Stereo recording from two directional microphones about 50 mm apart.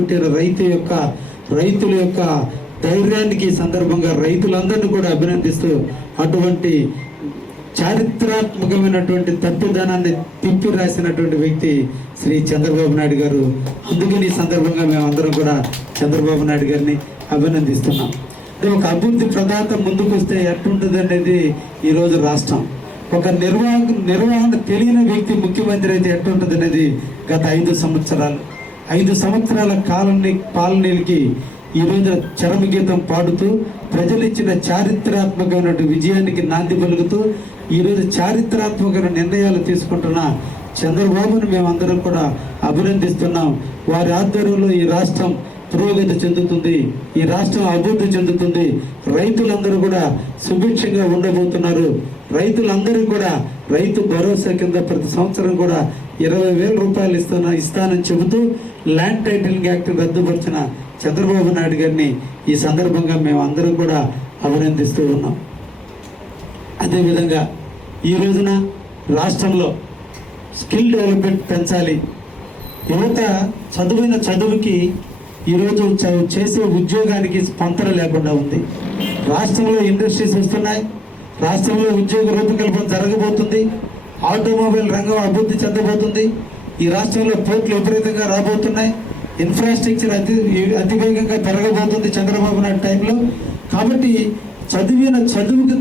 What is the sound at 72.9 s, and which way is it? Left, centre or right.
A man's voice, right.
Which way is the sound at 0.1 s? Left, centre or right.
Right.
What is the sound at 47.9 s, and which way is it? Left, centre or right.
A man's voice, right.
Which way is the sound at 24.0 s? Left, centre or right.
Right.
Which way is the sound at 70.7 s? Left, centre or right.
Right.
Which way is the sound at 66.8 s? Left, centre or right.
Right.